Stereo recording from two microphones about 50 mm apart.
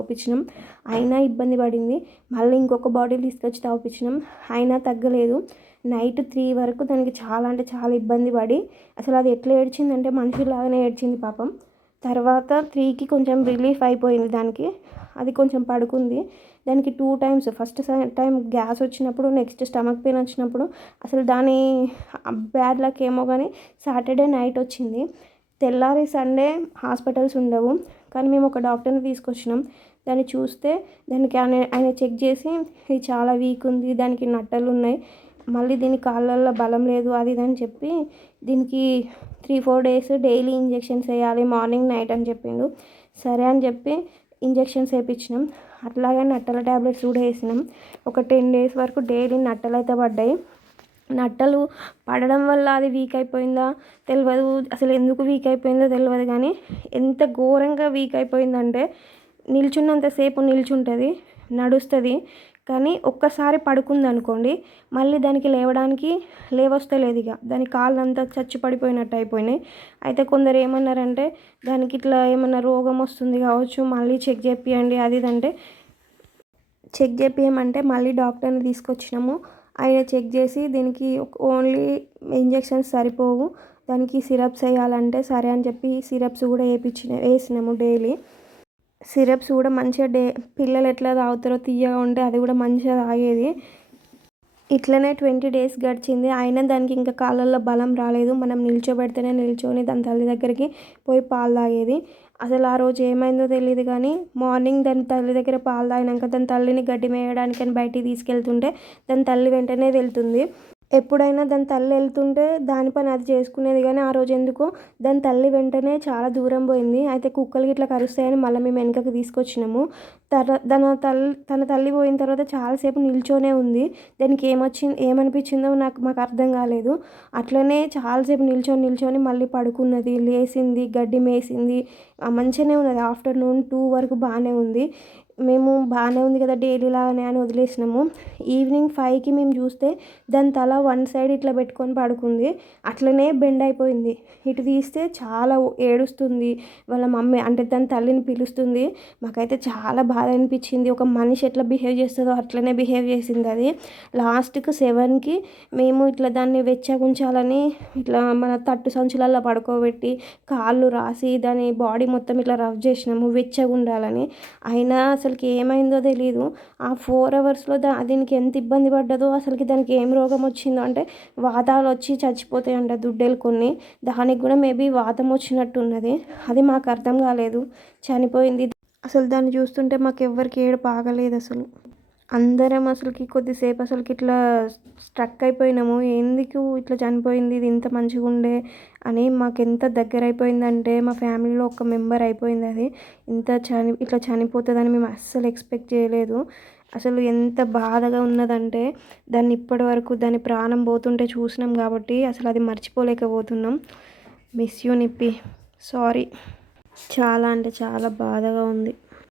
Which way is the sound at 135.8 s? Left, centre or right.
Right.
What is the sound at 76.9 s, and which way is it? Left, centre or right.
A woman's voice, right.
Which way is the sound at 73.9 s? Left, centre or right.
Right.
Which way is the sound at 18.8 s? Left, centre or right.
Right.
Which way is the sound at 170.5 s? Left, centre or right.
Right.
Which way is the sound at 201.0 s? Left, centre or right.
Centre.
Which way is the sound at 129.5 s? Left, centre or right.
Right.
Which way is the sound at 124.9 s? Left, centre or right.
Right.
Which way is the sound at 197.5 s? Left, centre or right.
Right.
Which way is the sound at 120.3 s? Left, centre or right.
Right.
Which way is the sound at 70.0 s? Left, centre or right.
Right.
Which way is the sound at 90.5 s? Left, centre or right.
Right.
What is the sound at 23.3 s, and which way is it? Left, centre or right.
Speech, right.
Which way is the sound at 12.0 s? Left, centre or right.
Right.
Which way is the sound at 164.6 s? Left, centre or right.
Right.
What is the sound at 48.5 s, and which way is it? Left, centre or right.
A woman's voice, right.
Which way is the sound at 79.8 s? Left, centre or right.
Right.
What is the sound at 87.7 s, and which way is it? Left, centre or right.
A woman's voice, right.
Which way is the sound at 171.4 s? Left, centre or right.
Right.